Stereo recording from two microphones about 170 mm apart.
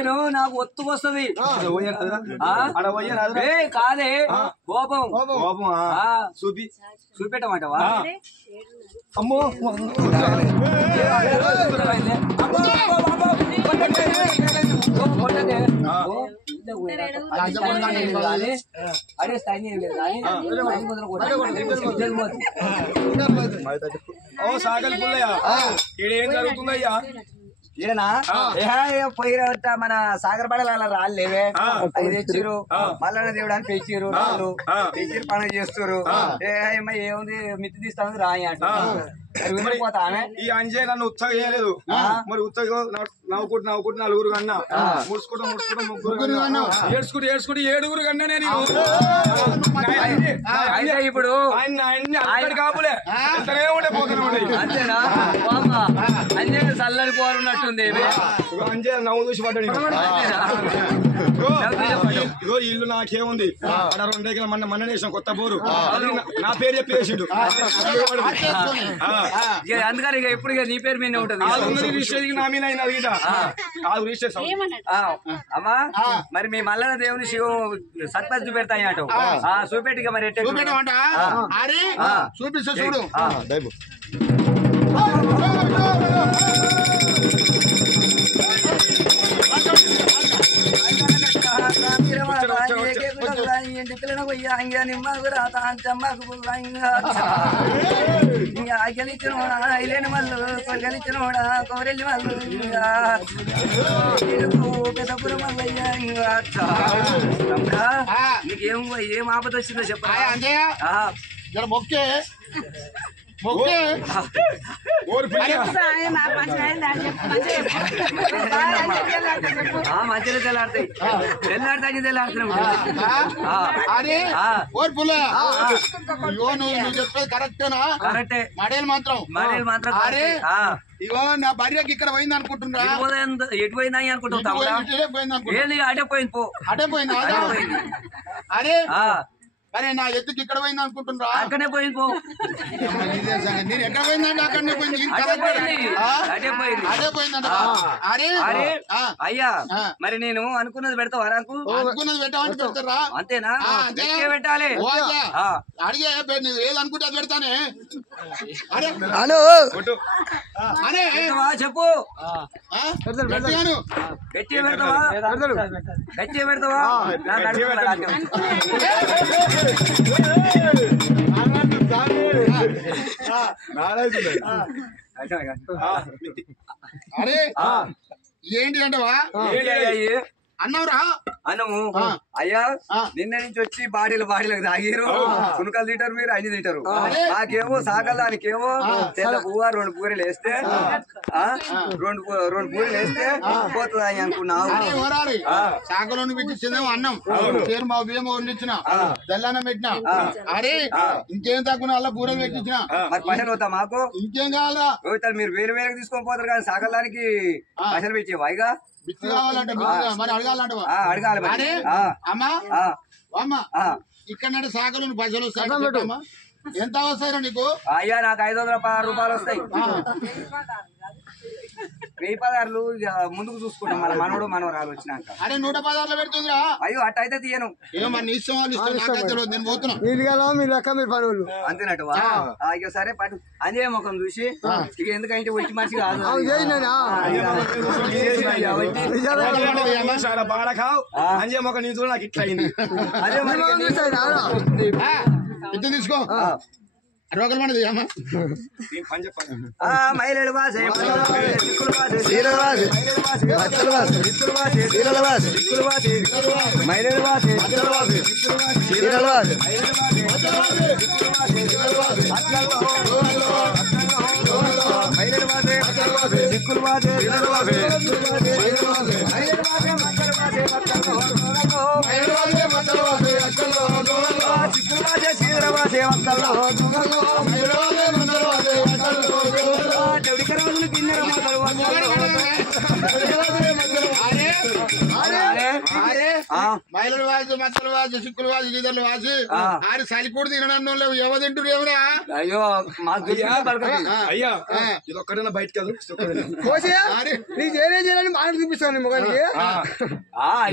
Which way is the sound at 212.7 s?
5° left (ahead or behind).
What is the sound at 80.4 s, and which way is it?
Speech, 30° left (ahead or behind).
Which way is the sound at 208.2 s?
5° left (ahead or behind).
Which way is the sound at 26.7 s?
10° right (ahead or behind).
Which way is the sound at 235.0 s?
10° left (ahead or behind).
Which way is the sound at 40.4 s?
15° right (ahead or behind).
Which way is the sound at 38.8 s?
50° right (ahead or behind).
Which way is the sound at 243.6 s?
30° left (ahead or behind).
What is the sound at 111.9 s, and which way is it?
Speech, 35° left (ahead or behind).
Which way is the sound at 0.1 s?
10° right (ahead or behind).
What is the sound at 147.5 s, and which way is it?
A man's voice, 25° left (ahead or behind).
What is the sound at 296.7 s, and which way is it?
A man's voice, 65° left (ahead or behind).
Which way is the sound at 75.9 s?
25° left (ahead or behind).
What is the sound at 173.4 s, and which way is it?
A man's voice, 30° left (ahead or behind).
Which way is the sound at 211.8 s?
5° left (ahead or behind).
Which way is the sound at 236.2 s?
30° left (ahead or behind).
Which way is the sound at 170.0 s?
50° left (ahead or behind).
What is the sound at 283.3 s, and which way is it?
Music, 55° left (ahead or behind).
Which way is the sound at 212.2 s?
25° left (ahead or behind).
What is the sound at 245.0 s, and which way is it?
Speech, 40° left (ahead or behind).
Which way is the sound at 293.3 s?
20° right (ahead or behind).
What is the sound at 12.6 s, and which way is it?
Speech, 65° left (ahead or behind).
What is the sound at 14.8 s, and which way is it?
Music, 25° left (ahead or behind).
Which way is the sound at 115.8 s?
25° left (ahead or behind).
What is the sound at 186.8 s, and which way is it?
Speech, 35° left (ahead or behind).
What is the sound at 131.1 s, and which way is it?
A man's voice, 35° left (ahead or behind).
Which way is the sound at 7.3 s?
5° left (ahead or behind).